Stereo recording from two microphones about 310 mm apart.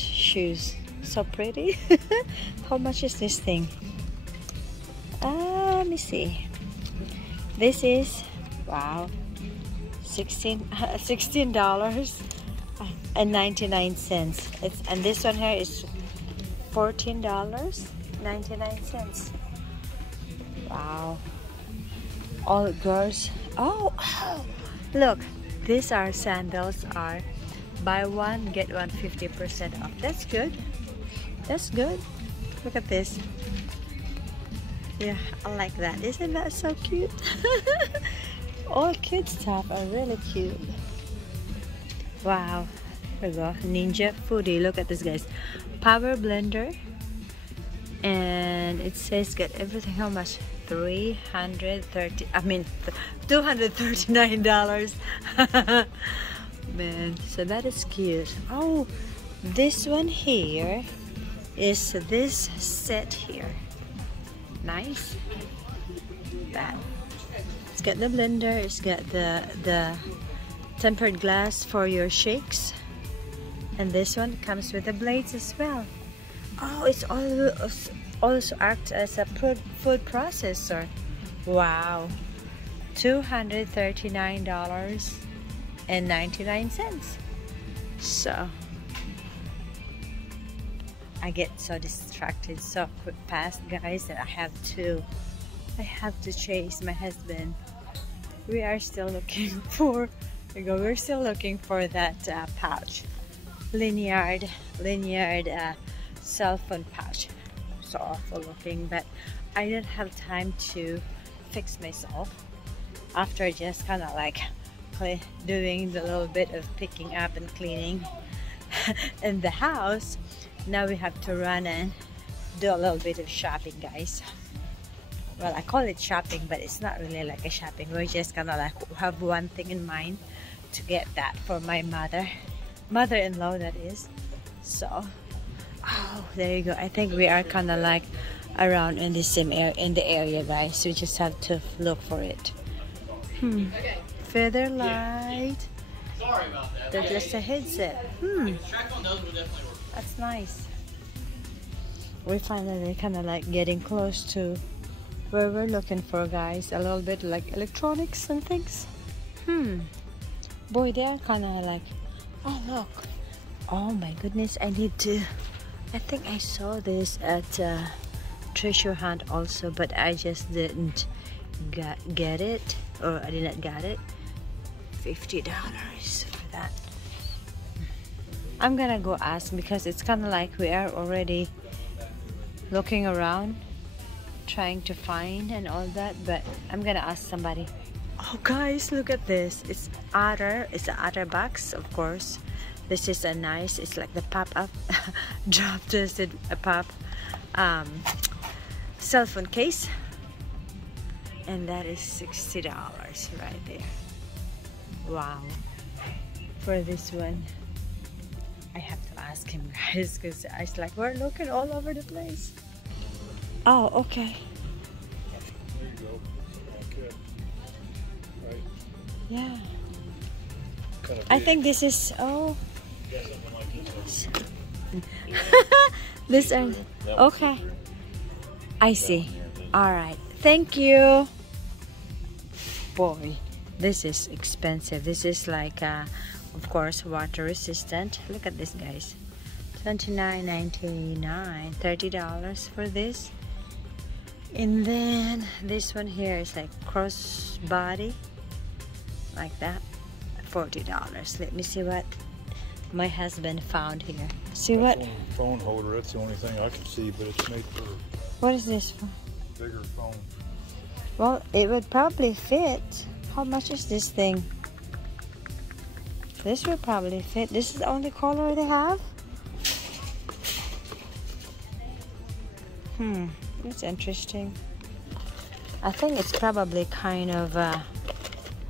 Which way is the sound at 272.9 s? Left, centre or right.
Centre.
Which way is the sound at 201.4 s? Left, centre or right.
Centre.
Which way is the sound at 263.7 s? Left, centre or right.
Centre.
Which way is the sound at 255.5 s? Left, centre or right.
Right.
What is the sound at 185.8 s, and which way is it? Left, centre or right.
Speech, centre.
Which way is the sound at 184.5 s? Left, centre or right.
Centre.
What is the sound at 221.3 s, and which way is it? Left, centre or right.
A woman's voice, right.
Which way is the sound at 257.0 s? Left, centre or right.
Right.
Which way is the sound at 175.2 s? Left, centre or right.
Centre.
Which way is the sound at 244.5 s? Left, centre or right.
Centre.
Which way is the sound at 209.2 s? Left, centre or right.
Centre.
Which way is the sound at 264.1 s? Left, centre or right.
Centre.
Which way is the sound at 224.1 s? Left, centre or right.
Centre.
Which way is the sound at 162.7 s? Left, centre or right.
Centre.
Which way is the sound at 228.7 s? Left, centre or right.
Centre.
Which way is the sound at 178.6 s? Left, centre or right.
Centre.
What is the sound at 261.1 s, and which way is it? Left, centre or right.
Speech, centre.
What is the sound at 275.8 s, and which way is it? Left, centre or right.
Speech, centre.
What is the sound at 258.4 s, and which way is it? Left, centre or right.
Speech, centre.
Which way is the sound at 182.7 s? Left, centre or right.
Centre.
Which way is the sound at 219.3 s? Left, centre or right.
Centre.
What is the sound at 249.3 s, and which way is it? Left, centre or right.
A woman's voice, centre.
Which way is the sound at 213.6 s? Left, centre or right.
Right.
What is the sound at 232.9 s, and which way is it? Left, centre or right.
Speech, centre.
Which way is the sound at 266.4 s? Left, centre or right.
Centre.